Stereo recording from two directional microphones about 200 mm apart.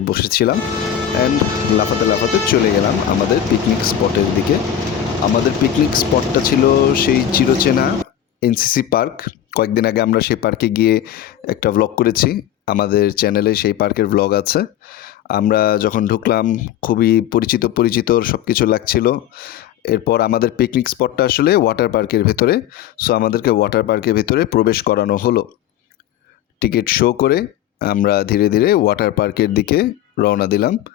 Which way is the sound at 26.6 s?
50° left (ahead or behind).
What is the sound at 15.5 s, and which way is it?
Speech, 45° left (ahead or behind).